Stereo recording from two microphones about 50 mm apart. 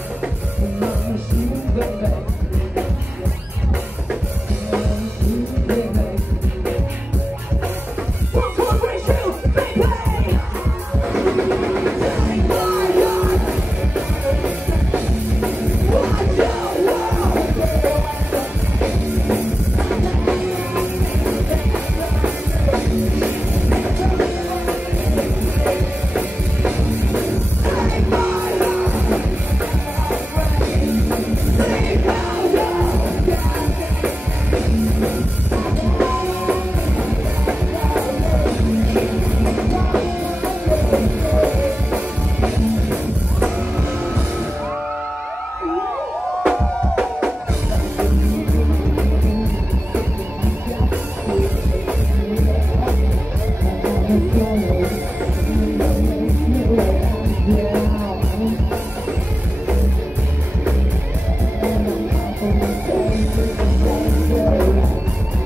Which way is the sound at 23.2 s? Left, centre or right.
Right.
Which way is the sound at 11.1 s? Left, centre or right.
Centre.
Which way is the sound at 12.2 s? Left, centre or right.
Right.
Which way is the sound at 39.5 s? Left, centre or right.
Centre.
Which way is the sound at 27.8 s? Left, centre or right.
Right.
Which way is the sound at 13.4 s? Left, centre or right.
Centre.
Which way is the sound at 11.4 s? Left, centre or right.
Right.